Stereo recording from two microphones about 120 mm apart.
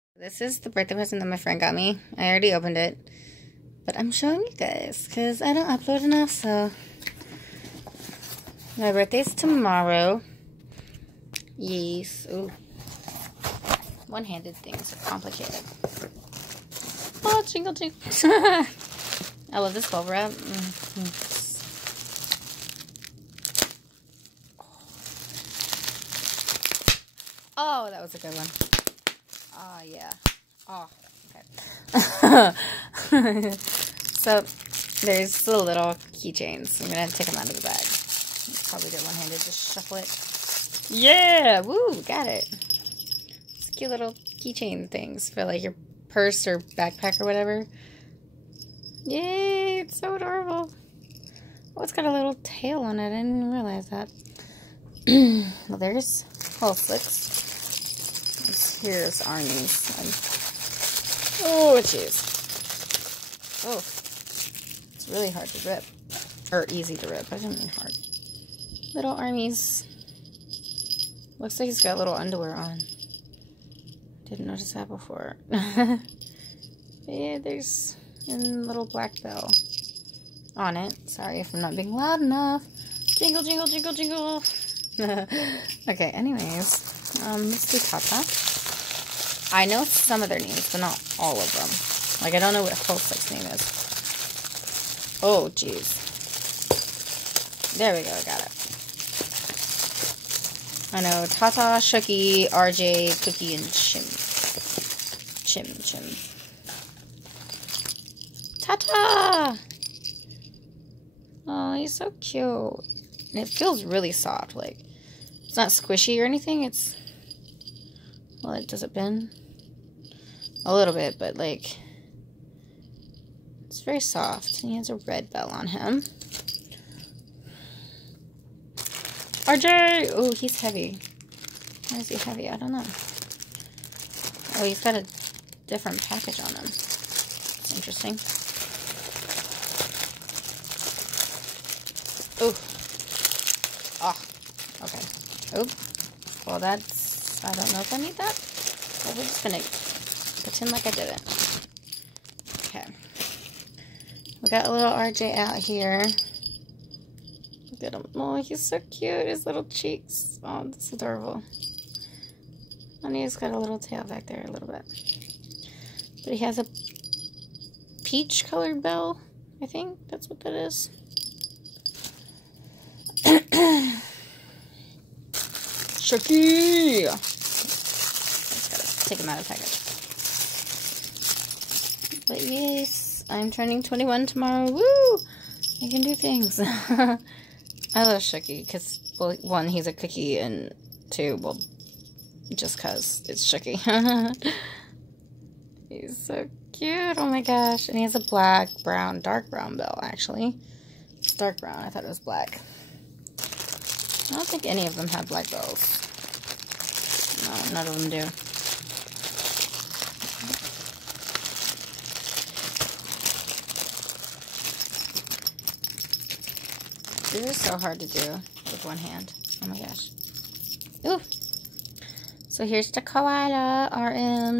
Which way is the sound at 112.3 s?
10° left (ahead or behind).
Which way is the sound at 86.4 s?
25° left (ahead or behind).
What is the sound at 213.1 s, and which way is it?
Crumpling, 75° left (ahead or behind).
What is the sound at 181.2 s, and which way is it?
Crumpling, 40° left (ahead or behind).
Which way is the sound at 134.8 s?
15° left (ahead or behind).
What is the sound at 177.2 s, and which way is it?
Crumpling, 30° left (ahead or behind).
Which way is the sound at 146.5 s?
15° left (ahead or behind).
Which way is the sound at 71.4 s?
10° left (ahead or behind).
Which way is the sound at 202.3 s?
25° left (ahead or behind).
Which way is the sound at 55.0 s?
30° left (ahead or behind).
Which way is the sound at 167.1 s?
5° right (ahead or behind).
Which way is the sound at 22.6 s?
Centre (ahead or behind).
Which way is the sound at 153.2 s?
65° left (ahead or behind).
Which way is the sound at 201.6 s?
25° left (ahead or behind).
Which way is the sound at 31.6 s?
20° left (ahead or behind).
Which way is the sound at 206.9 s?
25° left (ahead or behind).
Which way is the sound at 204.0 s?
40° left (ahead or behind).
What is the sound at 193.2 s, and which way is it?
Speech, 5° left (ahead or behind).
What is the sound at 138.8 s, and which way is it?
Crumpling, 10° left (ahead or behind).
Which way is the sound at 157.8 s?
5° left (ahead or behind).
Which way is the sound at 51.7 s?
20° left (ahead or behind).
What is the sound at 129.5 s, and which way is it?
Speech, 10° left (ahead or behind).